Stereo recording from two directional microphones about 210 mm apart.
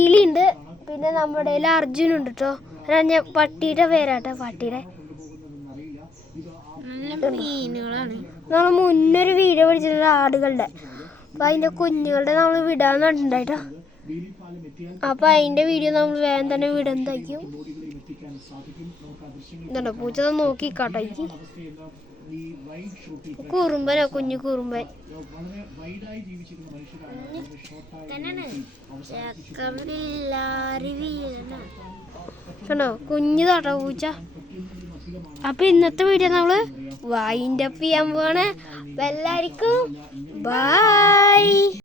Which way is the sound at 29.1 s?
60° right (ahead or behind).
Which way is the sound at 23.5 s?
Centre (ahead or behind).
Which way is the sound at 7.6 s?
60° right (ahead or behind).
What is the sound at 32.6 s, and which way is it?
A woman's voice, 10° left (ahead or behind).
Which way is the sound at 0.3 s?
5° right (ahead or behind).